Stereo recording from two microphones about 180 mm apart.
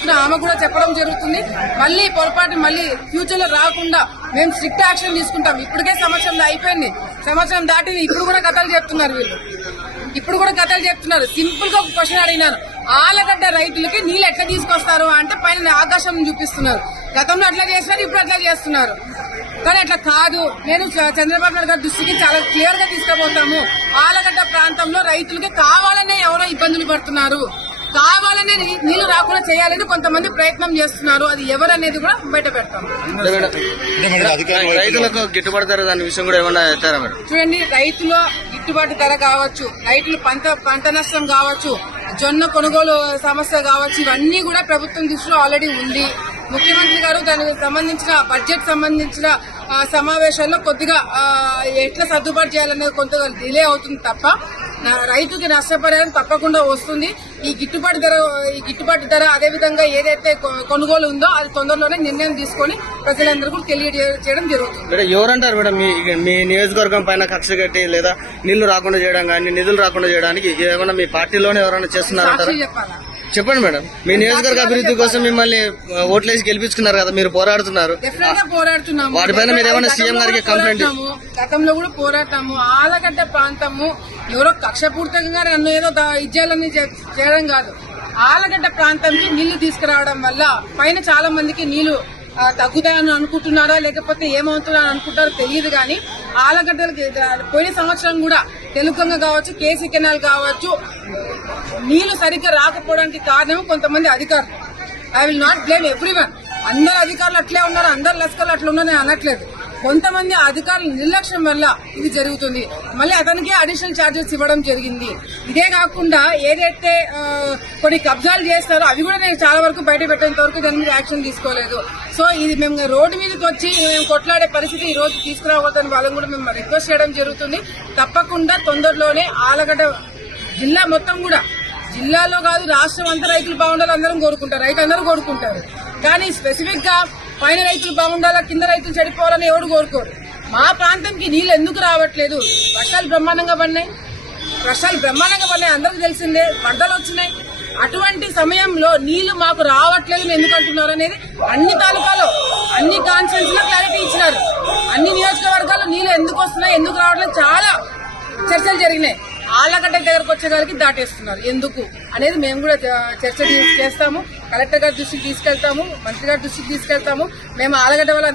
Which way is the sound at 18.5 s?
Centre (ahead or behind).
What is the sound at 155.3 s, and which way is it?
A man's voice, centre (ahead or behind).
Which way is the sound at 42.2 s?
Centre (ahead or behind).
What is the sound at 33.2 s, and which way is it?
A man's voice, 5° right (ahead or behind).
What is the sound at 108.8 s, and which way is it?
A woman's voice, 25° left (ahead or behind).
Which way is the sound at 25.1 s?
Centre (ahead or behind).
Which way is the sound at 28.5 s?
Centre (ahead or behind).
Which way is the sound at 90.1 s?
Centre (ahead or behind).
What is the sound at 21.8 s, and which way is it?
A man's voice, centre (ahead or behind).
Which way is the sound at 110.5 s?
25° left (ahead or behind).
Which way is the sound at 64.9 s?
15° right (ahead or behind).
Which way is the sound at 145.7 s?
Centre (ahead or behind).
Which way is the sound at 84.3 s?
Centre (ahead or behind).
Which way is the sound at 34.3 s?
45° left (ahead or behind).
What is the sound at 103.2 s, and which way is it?
Speech, centre (ahead or behind).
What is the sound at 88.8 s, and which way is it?
Speech, centre (ahead or behind).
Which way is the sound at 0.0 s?
Centre (ahead or behind).